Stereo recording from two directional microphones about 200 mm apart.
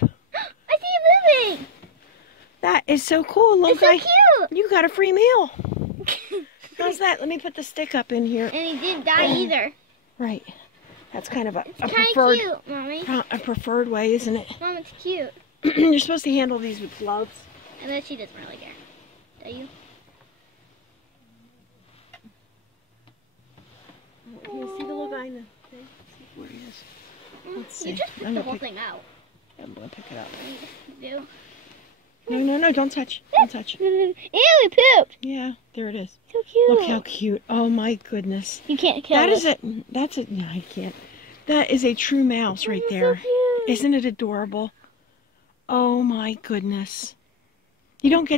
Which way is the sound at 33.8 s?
45° right (ahead or behind).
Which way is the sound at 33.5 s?
35° left (ahead or behind).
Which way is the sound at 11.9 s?
45° right (ahead or behind).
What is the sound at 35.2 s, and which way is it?
Speech, 35° left (ahead or behind).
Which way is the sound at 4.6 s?
55° left (ahead or behind).